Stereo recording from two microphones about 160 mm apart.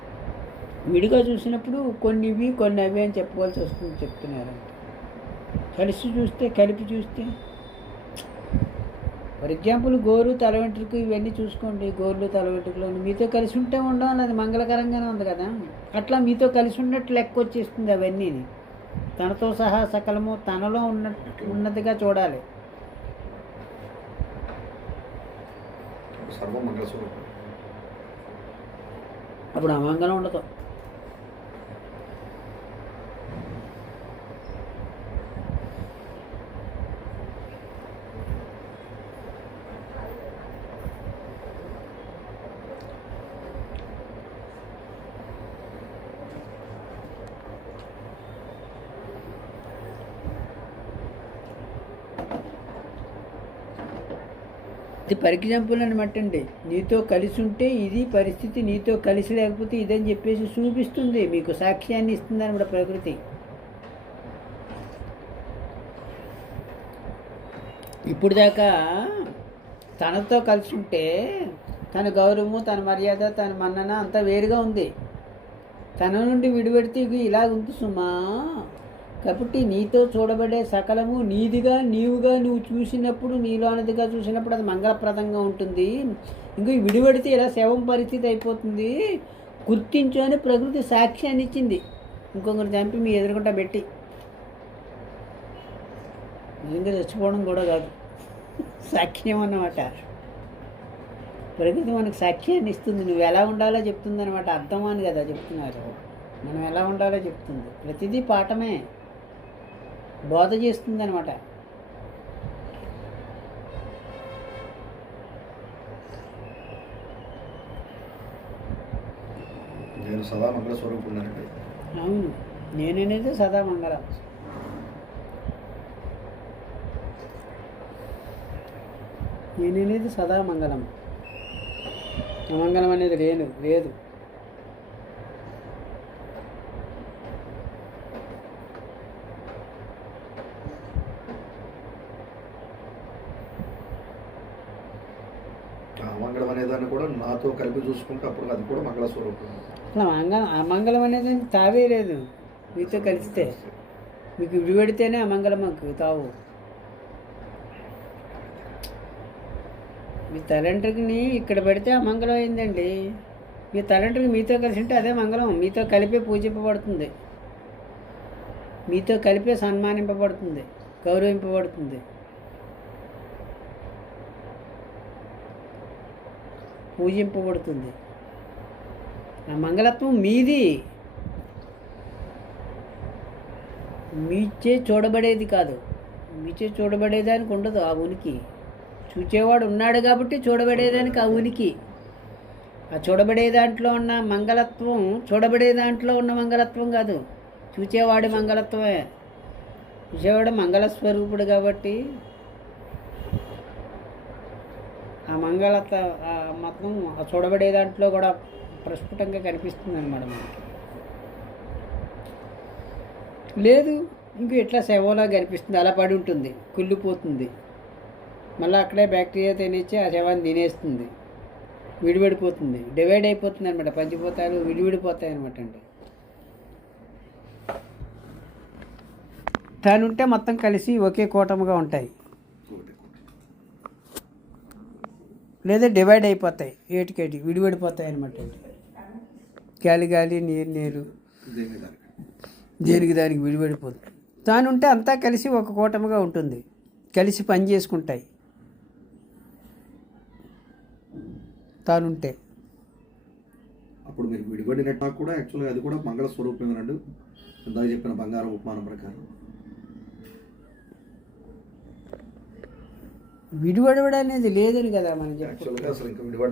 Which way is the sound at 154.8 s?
60° left (ahead or behind).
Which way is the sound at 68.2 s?
90° left.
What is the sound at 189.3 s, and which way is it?
Speech, 60° left (ahead or behind).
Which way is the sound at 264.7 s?
50° left (ahead or behind).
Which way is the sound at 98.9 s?
55° left (ahead or behind).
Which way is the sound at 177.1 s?
65° left (ahead or behind).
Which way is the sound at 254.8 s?
60° right (ahead or behind).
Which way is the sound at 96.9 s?
45° left (ahead or behind).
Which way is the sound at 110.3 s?
50° left (ahead or behind).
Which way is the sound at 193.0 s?
50° left (ahead or behind).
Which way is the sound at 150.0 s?
70° left (ahead or behind).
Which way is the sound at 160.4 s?
60° left (ahead or behind).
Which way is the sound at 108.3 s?
50° left (ahead or behind).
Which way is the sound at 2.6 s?
60° left (ahead or behind).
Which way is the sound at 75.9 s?
55° left (ahead or behind).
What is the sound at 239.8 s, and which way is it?
Speech, 10° left (ahead or behind).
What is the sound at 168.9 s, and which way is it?
A woman's voice, 65° left (ahead or behind).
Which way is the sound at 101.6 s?
50° left (ahead or behind).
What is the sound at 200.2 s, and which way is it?
Speech, 60° left (ahead or behind).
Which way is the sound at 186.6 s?
60° left (ahead or behind).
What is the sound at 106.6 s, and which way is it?
Speech, 55° left (ahead or behind).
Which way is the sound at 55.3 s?
55° left (ahead or behind).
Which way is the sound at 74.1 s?
45° left (ahead or behind).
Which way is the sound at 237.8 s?
25° left (ahead or behind).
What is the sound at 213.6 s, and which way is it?
Speech, 60° left (ahead or behind).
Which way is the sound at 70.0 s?
60° left (ahead or behind).